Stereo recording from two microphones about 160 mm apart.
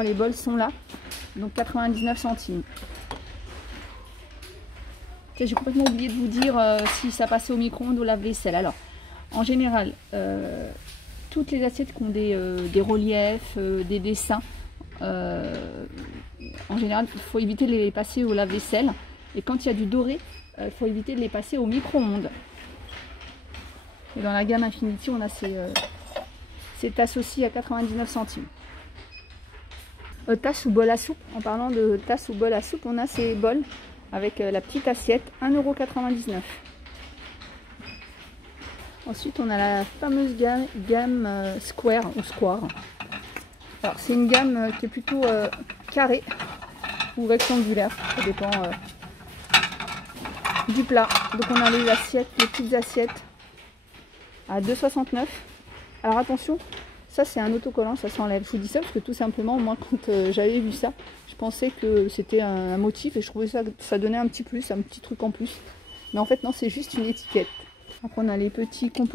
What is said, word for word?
Les bols sont là, donc quatre-vingt-dix-neuf centimes. J'ai complètement oublié de vous dire euh, si ça passait au micro-ondes ou lave-vaisselle. Alors, en général, euh, toutes les assiettes qui ont des, euh, des reliefs, euh, des dessins, euh, en général, il faut éviter de les passer au lave-vaisselle. Et quand il y a du doré, il euh, faut éviter de les passer au micro-ondes. Et dans la gamme Infinity, on a ces, euh, ces tasses aussi à quatre-vingt-dix-neuf centimes. Euh, tasse ou bol à soupe. En parlant de tasse ou bol à soupe, on a ces bols avec la petite assiette, un euro quatre-vingt-dix-neuf. Ensuite, on a la fameuse gamme, gamme euh, Square ou Square. Alors, c'est une gamme euh, qui est plutôt euh, carrée ou rectangulaire, ça dépend euh, du plat. Donc, on a les assiettes, les petites assiettes à deux euros soixante-neuf. Alors, attention, ça c'est un autocollant, ça s'enlève. Je vous dis ça parce que tout simplement, moi, quand euh, j'avais vu ça, je pensais que c'était un, un motif et je trouvais ça, ça donnait un petit plus, un petit truc en plus. Mais en fait, non, c'est juste une étiquette. Après, on a les petits composants.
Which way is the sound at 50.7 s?
20° left (ahead or behind).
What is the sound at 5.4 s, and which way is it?
Speech, 40° left (ahead or behind).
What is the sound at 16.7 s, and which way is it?
Speech, 30° left (ahead or behind).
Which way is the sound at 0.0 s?
25° left (ahead or behind).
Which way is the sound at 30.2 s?
10° left (ahead or behind).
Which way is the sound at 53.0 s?
25° left (ahead or behind).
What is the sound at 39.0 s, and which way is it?
Speech, 25° left (ahead or behind).